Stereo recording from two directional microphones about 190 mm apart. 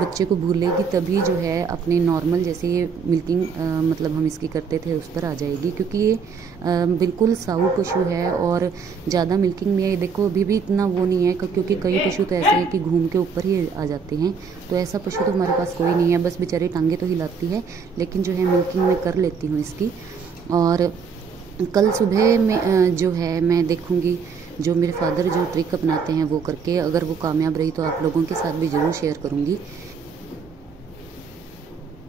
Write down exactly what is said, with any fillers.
बच्चे को भूलेगी तभी जो है अपने नॉर्मल जैसे ये मिल्किंग मतलब हम इसकी करते थे उस पर आ जाएगी, क्योंकि ये आ, बिल्कुल साऊ पशु है और ज़्यादा मिल्किंग में देखो अभी भी इतना वो नहीं है, क्योंकि कई पशु तो ऐसे हैं कि घूम के ऊपर ही आ जाते हैं। तो ऐसा पशु तो हमारे पास कोई नहीं है, बस बेचारी टांगे तो हिलाती है, लेकिन जो है मिल्किंग में कर लेती हूँ इसकी। और कल सुबह में जो है मैं देखूँगी जो मेरे फादर जो ट्रिक अपनाते हैं वो करके, अगर वो कामयाब रही तो आप लोगों के साथ भी ज़रूर शेयर करूँगी।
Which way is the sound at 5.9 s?
15° right (ahead or behind).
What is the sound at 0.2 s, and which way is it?
Speech, 20° right (ahead or behind).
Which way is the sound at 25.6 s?
20° right (ahead or behind).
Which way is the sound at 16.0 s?
15° right (ahead or behind).